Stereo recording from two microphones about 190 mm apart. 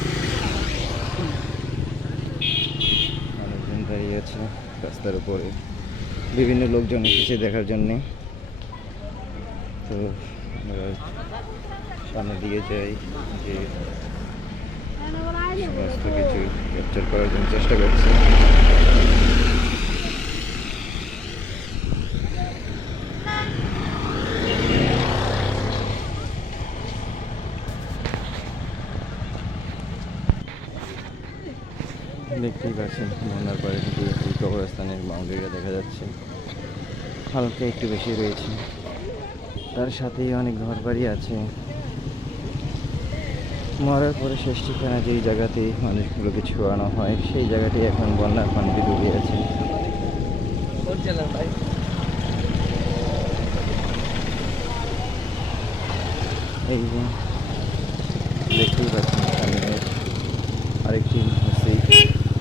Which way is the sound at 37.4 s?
20° left (ahead or behind).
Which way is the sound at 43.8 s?
25° left (ahead or behind).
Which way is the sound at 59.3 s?
30° right (ahead or behind).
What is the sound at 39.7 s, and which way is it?
Speech, 20° left (ahead or behind).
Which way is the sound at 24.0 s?
20° right (ahead or behind).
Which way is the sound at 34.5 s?
25° left (ahead or behind).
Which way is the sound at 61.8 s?
30° right (ahead or behind).